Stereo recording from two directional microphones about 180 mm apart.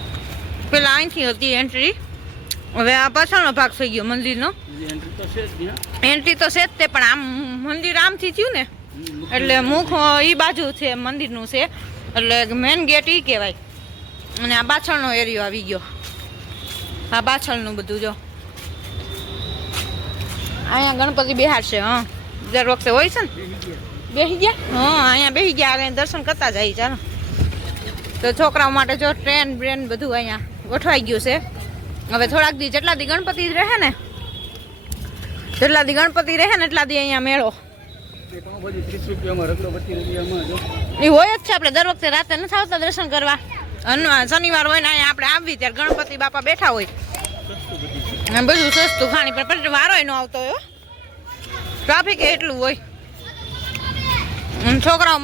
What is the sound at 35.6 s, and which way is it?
Speech, 15° left (ahead or behind).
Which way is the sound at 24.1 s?
30° left (ahead or behind).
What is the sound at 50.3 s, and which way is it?
Speech, 25° right (ahead or behind).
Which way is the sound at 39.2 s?
65° left (ahead or behind).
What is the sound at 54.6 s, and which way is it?
Speech, 10° left (ahead or behind).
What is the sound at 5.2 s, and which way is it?
Speech, 75° left (ahead or behind).